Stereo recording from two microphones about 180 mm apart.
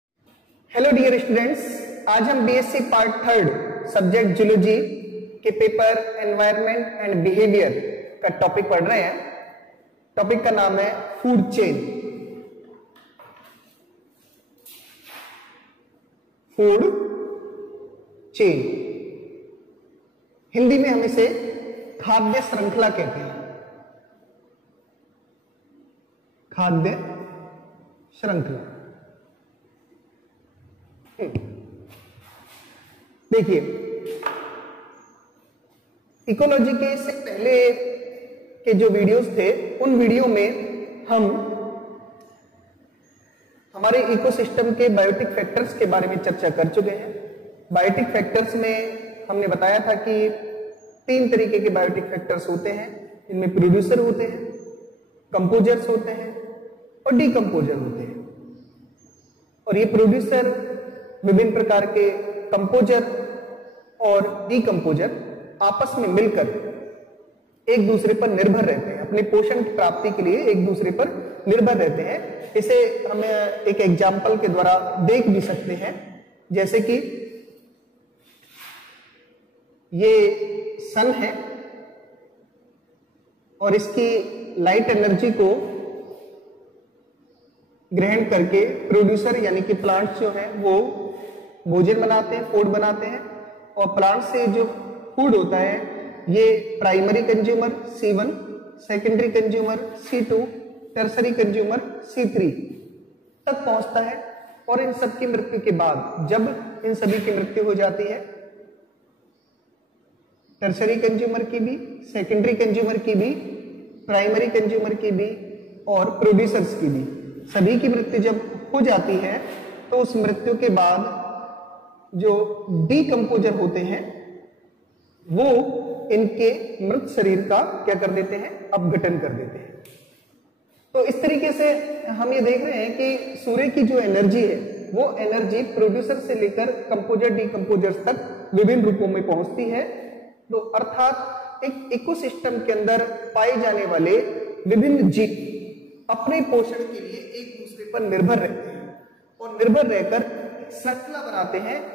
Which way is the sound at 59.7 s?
50° right (ahead or behind).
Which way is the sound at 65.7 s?
45° right (ahead or behind).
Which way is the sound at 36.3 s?
40° right (ahead or behind).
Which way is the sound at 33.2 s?
45° right (ahead or behind).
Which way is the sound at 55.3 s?
40° right (ahead or behind).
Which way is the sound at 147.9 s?
45° right (ahead or behind).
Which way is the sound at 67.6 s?
50° right (ahead or behind).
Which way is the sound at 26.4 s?
45° right (ahead or behind).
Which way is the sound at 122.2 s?
45° right (ahead or behind).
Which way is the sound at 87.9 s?
45° right (ahead or behind).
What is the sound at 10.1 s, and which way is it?
A man's voice, 45° right (ahead or behind).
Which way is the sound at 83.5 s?
45° right (ahead or behind).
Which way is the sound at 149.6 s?
40° right (ahead or behind).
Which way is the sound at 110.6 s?
45° right (ahead or behind).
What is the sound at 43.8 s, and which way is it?
A man's voice, 45° right (ahead or behind).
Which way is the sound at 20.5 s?
45° right (ahead or behind).